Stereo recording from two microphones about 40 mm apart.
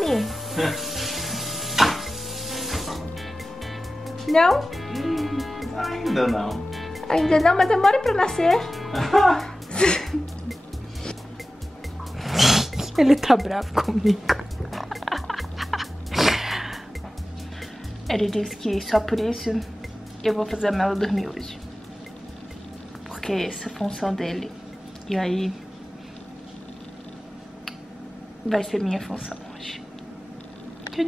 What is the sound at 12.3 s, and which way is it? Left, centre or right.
Music, centre.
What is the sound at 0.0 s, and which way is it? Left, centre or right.
Music, centre.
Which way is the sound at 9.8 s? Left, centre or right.
Left.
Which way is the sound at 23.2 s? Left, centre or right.
Centre.